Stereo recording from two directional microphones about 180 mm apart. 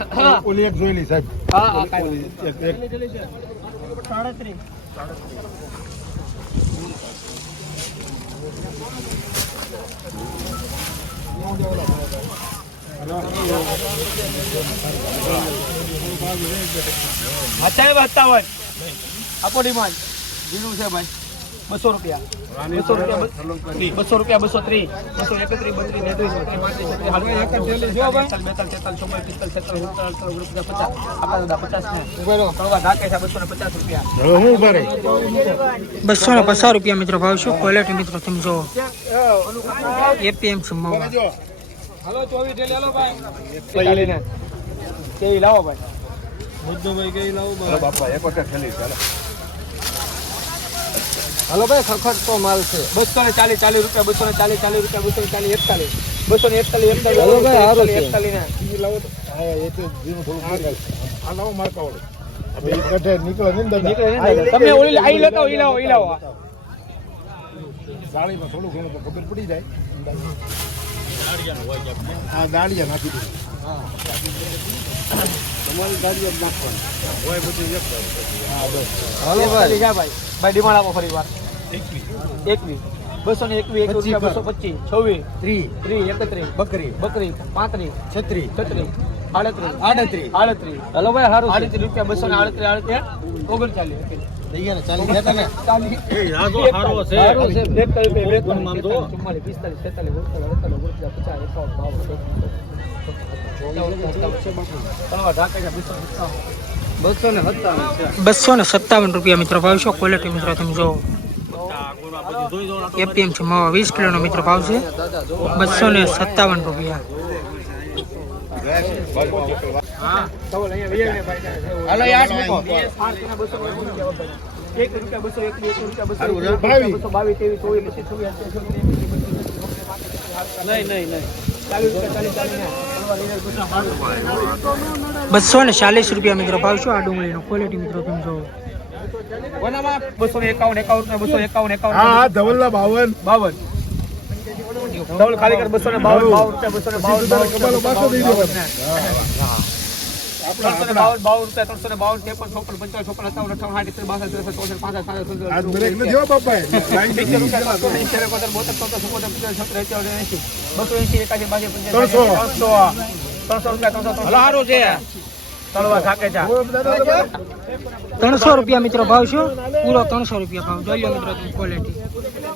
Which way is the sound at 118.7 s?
55° left (ahead or behind).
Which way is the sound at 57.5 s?
35° left (ahead or behind).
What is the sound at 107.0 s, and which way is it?
Speech, 55° left (ahead or behind).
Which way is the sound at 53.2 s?
30° left (ahead or behind).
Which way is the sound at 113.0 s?
5° left (ahead or behind).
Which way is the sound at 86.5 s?
30° left (ahead or behind).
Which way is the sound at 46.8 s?
70° left (ahead or behind).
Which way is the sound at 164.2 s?
50° left (ahead or behind).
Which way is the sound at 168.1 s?
10° left (ahead or behind).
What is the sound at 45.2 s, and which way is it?
Speech, 40° left (ahead or behind).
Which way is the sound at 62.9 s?
40° left (ahead or behind).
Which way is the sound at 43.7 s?
40° left (ahead or behind).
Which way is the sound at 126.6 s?
55° left (ahead or behind).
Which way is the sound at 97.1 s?
65° left (ahead or behind).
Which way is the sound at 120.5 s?
Centre (ahead or behind).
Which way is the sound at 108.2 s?
5° left (ahead or behind).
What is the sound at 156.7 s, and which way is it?
Sizzle, 60° left (ahead or behind).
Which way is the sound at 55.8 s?
Centre (ahead or behind).